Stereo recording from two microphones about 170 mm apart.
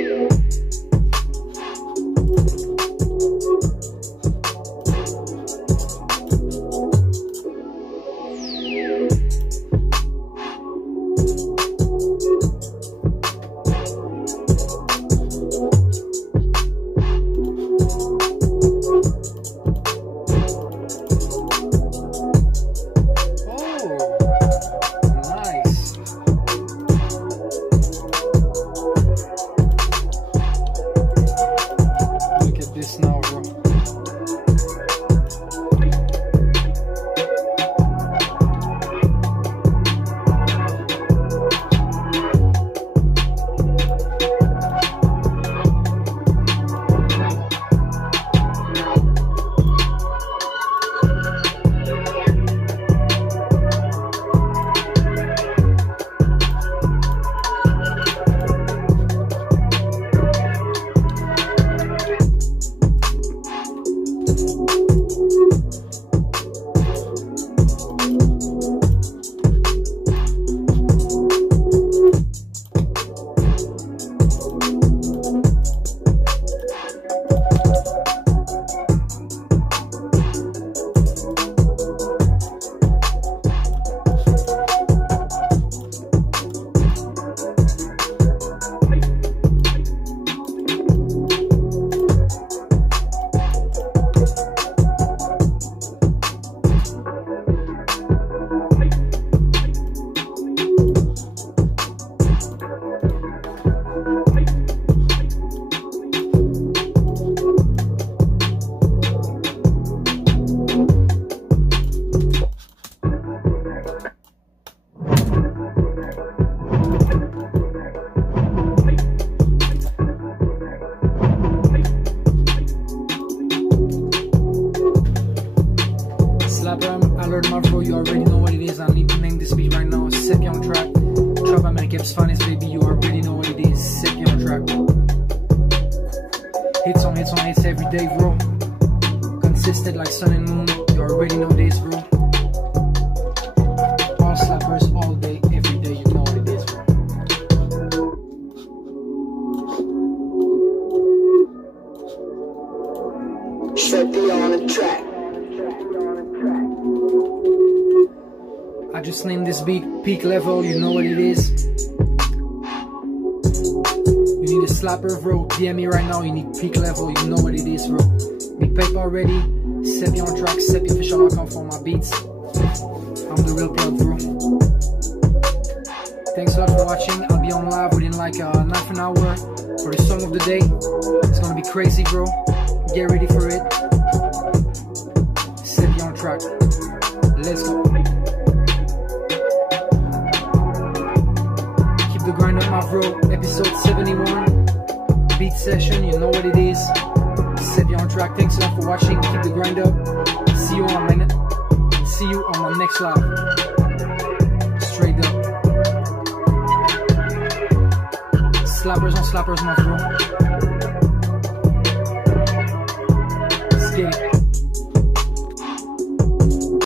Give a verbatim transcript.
Alert Marflo, you already know what it is. I need to name this beat right now. Sick Young track. Trap America's finest, baby. You already know what it is. Sick Young track. Hits on hits on hits every day, bro. Consistent like sun and moon. You already know this, bro. All slappers, all day, every day. You know what it is, bro. Trippy on the track. I just named this beat Peak Level, you know what it is. You need a slapper, bro. D M me right now, you need Peak Level, you know what it is, bro. Big paper already. Seppi on track, seppi official dot com for my beats. I'm the real plug, bro. Thanks a lot for watching. I'll be on live within like uh, half an hour for the song of the day. It's gonna be crazy, bro. Get ready for it. Seppi on track. Let's go. The grind up, my bro. Episode seventy-one, beat session, you know what it is. Seppi on track. Thanks a lot for watching. Keep the grind up. See you on my see you on my next live. Straight up. Slappers on slappers, my bro. Let's get it.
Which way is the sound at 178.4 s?
20° left (ahead or behind).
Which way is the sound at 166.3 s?
10° left (ahead or behind).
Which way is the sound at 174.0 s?
20° left (ahead or behind).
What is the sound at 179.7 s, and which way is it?
Speech, centre (ahead or behind).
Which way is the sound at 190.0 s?
20° left (ahead or behind).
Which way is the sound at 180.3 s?
10° left (ahead or behind).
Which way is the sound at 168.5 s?
10° left (ahead or behind).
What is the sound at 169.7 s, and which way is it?
Music, 10° left (ahead or behind).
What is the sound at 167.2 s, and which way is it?
Music, centre (ahead or behind).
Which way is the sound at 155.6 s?
10° left (ahead or behind).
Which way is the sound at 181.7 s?
5° left (ahead or behind).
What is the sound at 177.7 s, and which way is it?
Music, 15° left (ahead or behind).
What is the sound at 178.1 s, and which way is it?
Music, centre (ahead or behind).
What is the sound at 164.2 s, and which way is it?
Music, 10° left (ahead or behind).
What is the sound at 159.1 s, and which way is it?
Speech, 10° left (ahead or behind).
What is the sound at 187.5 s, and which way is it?
Music, 20° left (ahead or behind).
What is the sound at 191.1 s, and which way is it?
Music, centre (ahead or behind).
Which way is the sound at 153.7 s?
20° left (ahead or behind).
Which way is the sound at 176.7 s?
Centre (ahead or behind).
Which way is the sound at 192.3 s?
10° left (ahead or behind).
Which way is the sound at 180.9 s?
20° left (ahead or behind).